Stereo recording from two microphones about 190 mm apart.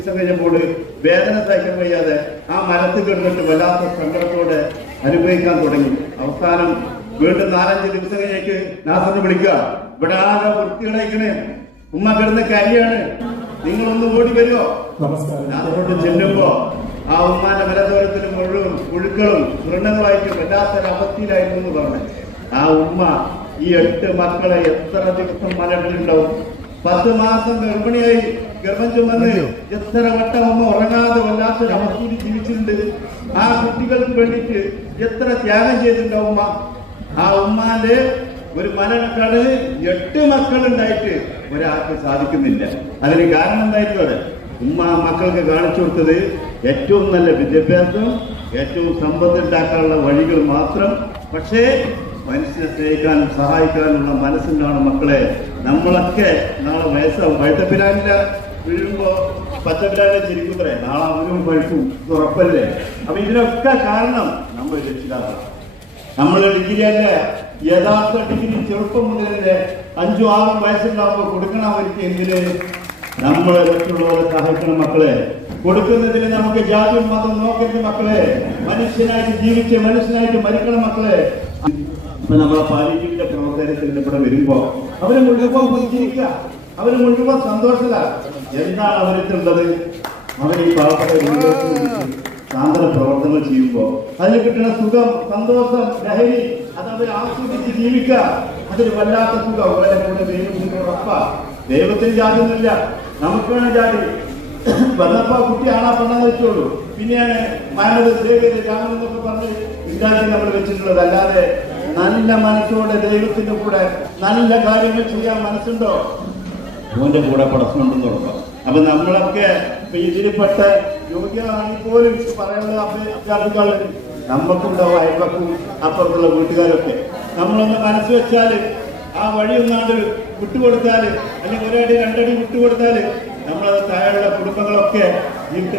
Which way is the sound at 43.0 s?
60° left (ahead or behind).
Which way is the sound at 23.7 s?
60° left (ahead or behind).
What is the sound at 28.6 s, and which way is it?
Speech, 60° left (ahead or behind).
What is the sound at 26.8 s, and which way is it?
Speech, 60° left (ahead or behind).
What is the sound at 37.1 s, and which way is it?
Speech, 60° left (ahead or behind).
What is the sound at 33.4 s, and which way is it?
Speech, 60° left (ahead or behind).